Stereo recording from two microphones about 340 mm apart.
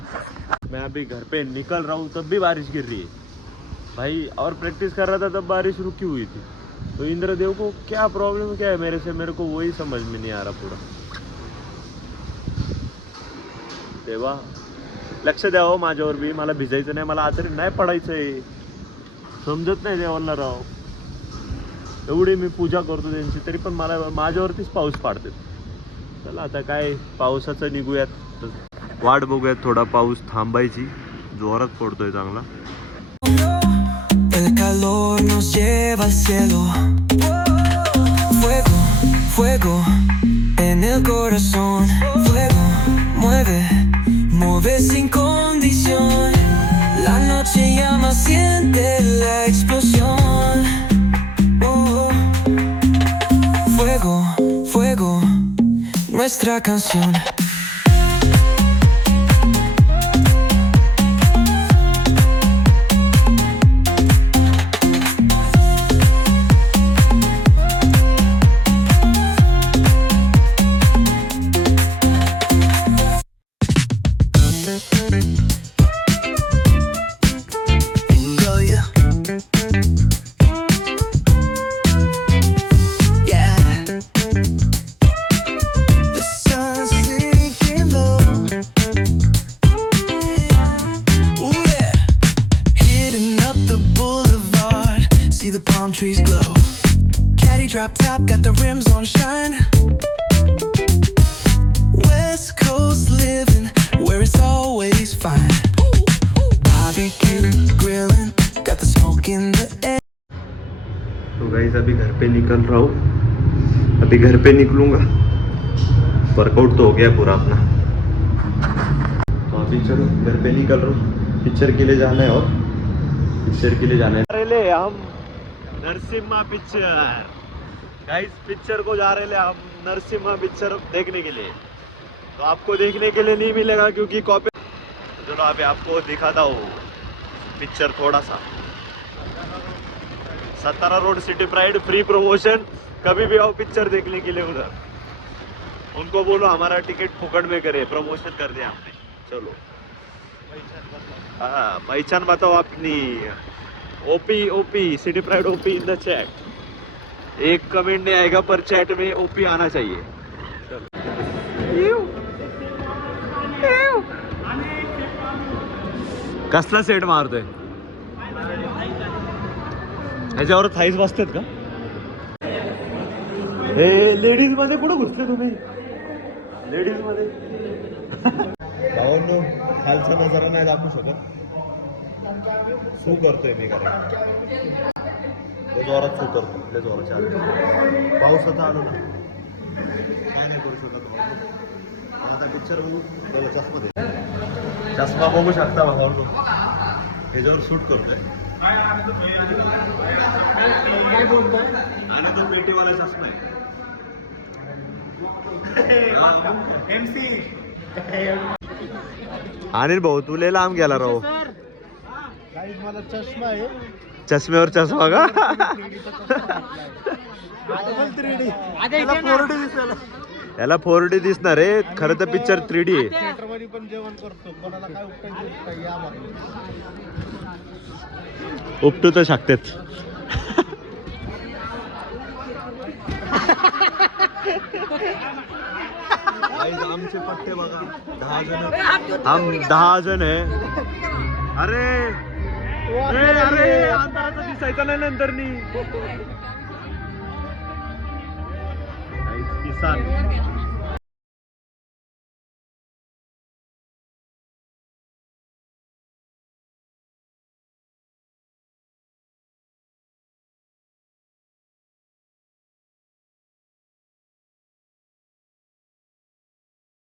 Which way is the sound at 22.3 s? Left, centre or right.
Centre.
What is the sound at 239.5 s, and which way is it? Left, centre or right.
Speech, centre.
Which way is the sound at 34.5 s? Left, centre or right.
Centre.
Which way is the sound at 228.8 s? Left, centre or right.
Centre.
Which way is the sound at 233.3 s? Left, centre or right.
Right.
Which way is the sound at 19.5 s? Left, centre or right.
Centre.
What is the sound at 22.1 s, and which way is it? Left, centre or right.
Speech, centre.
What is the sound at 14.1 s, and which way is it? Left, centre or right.
Speech, centre.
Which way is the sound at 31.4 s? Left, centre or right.
Left.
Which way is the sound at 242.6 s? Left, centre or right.
Centre.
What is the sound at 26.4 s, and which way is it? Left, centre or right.
Speech, centre.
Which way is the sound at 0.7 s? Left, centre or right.
Centre.